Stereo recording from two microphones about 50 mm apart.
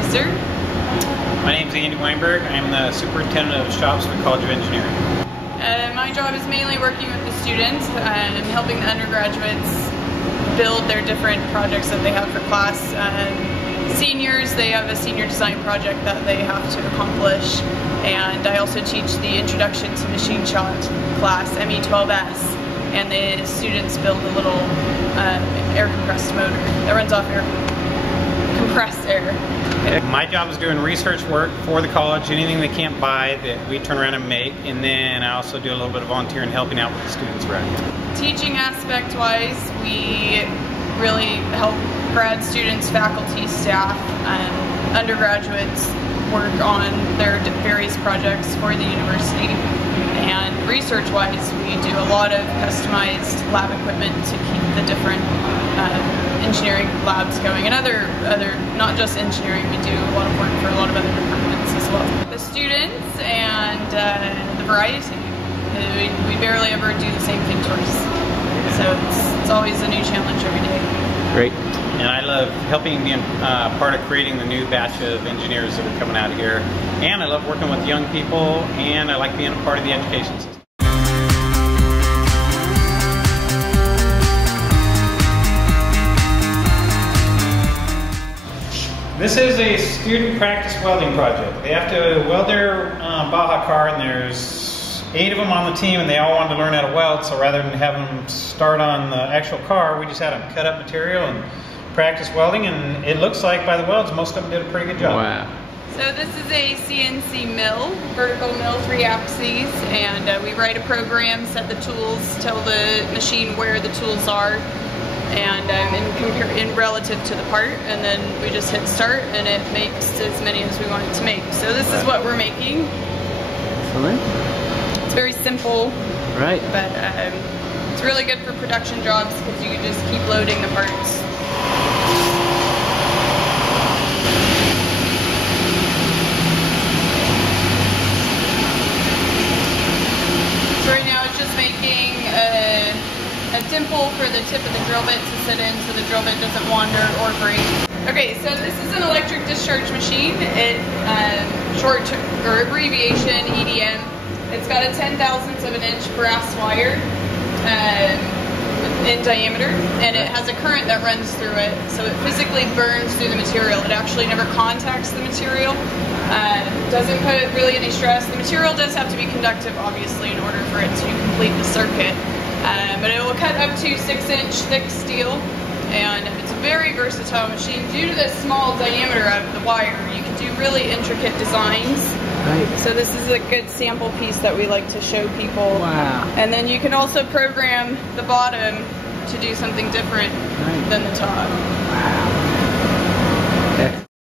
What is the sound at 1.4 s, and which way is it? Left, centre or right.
Speech, centre.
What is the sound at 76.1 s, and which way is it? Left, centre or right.
Speech, centre.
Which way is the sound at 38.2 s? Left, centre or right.
Centre.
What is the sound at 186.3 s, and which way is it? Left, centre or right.
A woman's voice, left.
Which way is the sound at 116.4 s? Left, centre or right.
Centre.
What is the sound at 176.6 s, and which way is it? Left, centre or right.
Speech, centre.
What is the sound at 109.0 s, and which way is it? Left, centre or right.
Speech, centre.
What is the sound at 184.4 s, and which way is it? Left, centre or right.
Speech, left.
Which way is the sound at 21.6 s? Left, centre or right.
Centre.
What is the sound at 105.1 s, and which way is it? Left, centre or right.
Speech, centre.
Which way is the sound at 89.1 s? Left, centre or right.
Centre.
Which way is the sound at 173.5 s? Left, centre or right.
Centre.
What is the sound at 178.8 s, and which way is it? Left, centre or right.
A woman's voice, centre.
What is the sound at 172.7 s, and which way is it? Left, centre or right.
Music, centre.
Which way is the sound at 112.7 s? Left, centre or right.
Centre.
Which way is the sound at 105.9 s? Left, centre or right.
Centre.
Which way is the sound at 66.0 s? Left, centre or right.
Centre.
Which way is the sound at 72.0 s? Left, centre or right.
Centre.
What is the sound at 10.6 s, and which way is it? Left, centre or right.
Speech, centre.